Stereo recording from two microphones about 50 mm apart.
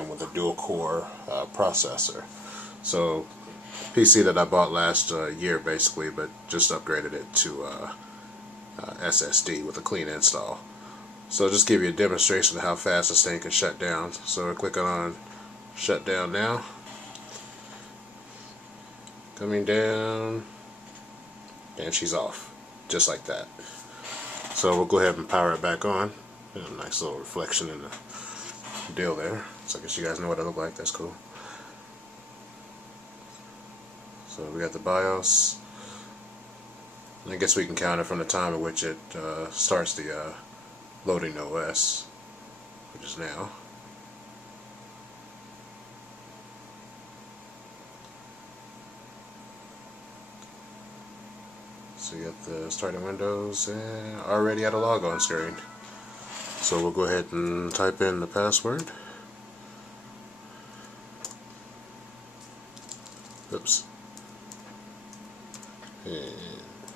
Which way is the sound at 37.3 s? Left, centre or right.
Centre.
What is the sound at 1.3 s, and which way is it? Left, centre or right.
Speech, right.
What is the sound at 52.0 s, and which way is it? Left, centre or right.
Speech, centre.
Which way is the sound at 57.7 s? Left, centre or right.
Left.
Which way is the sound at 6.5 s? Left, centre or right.
Right.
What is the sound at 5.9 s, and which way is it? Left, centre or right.
Speech, centre.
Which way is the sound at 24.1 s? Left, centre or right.
Right.